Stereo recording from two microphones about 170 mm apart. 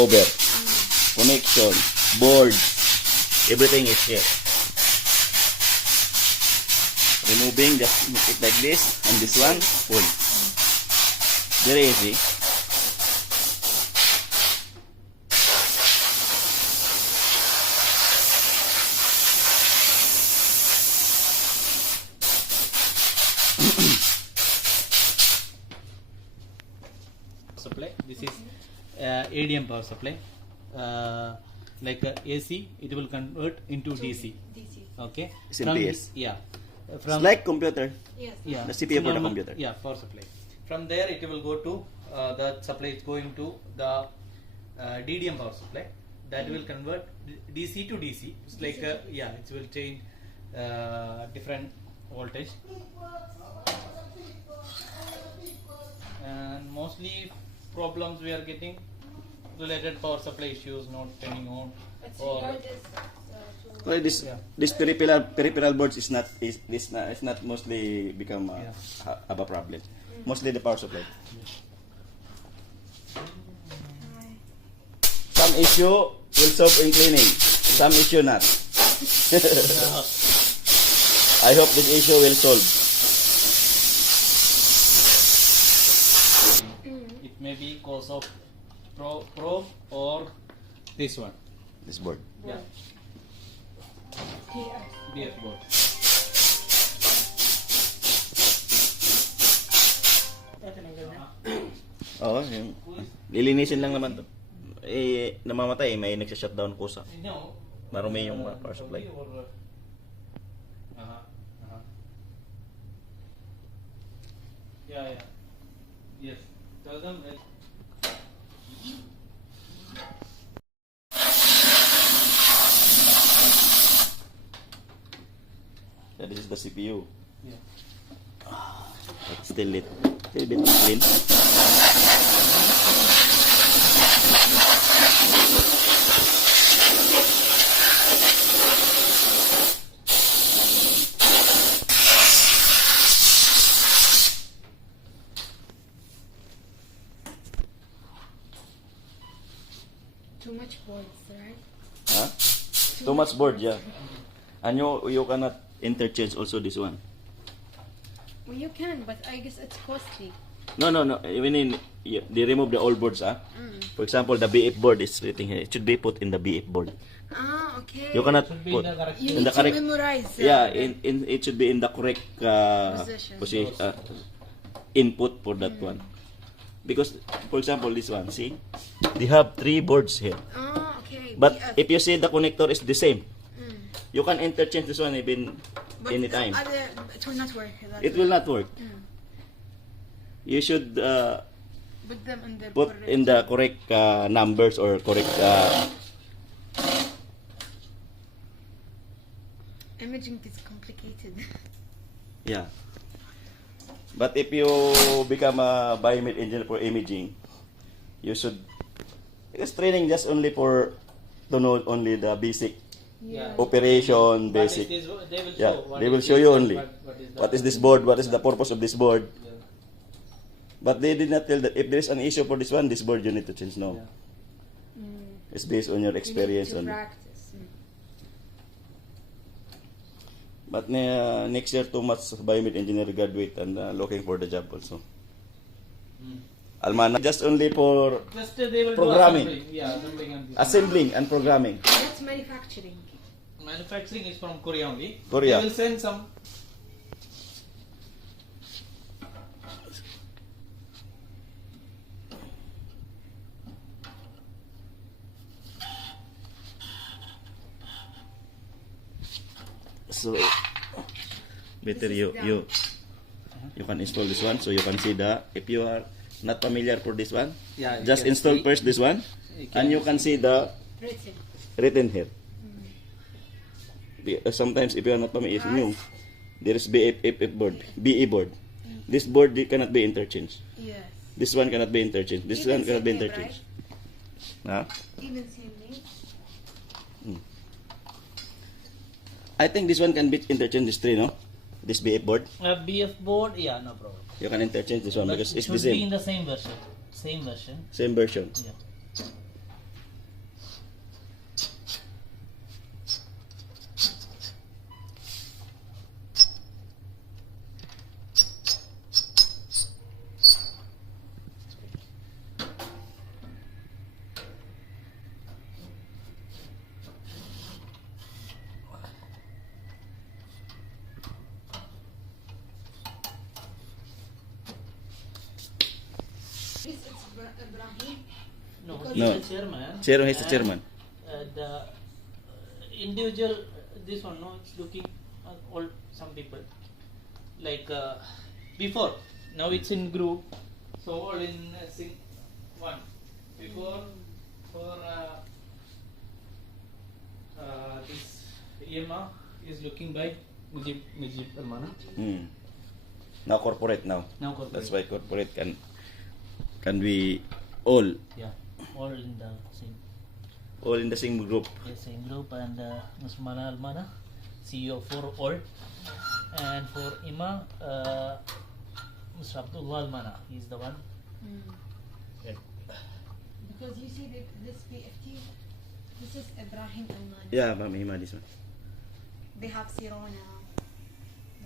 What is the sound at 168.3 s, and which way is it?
Speech, 25° left (ahead or behind).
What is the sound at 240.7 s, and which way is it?
Speech, 65° left (ahead or behind).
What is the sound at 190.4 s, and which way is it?
Speech, 40° left (ahead or behind).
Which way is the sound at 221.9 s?
70° left (ahead or behind).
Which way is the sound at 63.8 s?
25° left (ahead or behind).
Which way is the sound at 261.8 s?
65° left (ahead or behind).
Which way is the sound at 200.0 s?
90° left.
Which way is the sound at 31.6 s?
45° left (ahead or behind).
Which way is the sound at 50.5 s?
65° left (ahead or behind).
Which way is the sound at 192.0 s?
90° left.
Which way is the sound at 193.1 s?
35° left (ahead or behind).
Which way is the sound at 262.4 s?
65° left (ahead or behind).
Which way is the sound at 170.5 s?
35° left (ahead or behind).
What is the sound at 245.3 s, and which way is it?
Speech, 30° left (ahead or behind).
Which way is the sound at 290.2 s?
35° left (ahead or behind).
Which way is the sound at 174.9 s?
35° left (ahead or behind).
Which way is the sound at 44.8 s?
90° left.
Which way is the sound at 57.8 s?
50° left (ahead or behind).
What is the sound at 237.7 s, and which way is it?
A man's voice, 35° left (ahead or behind).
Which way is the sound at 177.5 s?
35° left (ahead or behind).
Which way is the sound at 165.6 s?
30° left (ahead or behind).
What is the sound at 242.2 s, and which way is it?
Speech, 90° left.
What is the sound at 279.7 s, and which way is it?
Speech, 80° left.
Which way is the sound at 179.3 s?
35° left (ahead or behind).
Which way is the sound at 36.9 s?
30° left (ahead or behind).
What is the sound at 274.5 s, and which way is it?
Speech, 65° left (ahead or behind).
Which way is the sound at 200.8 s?
90° left.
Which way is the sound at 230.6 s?
30° left (ahead or behind).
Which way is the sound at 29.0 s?
45° left (ahead or behind).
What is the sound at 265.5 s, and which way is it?
Speech, 90° left.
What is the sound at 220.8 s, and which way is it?
A man's voice, 40° left (ahead or behind).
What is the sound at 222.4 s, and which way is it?
Speech, 45° left (ahead or behind).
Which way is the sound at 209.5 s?
25° left (ahead or behind).